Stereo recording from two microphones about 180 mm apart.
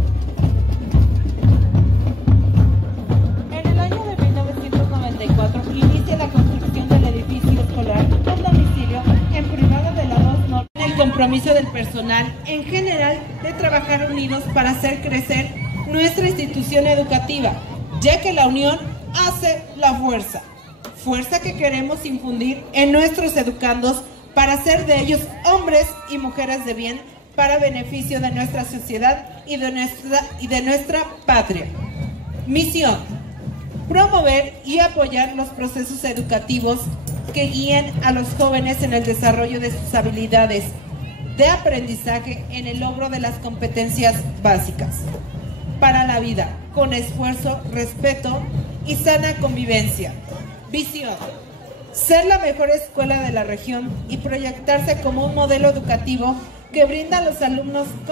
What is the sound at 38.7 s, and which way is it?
A woman's voice, 50° right (ahead or behind).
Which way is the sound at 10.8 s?
40° right (ahead or behind).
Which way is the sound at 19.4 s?
40° right (ahead or behind).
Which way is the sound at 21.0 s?
45° right (ahead or behind).